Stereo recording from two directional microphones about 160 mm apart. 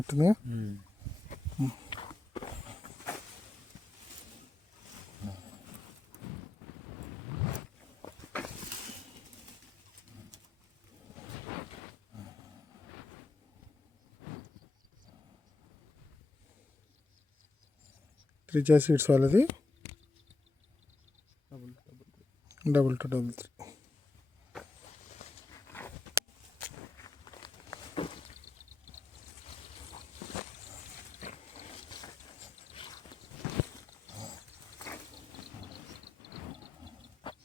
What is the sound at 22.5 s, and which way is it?
Speech, 20° right (ahead or behind).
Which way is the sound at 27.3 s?
30° left (ahead or behind).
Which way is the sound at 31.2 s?
45° left (ahead or behind).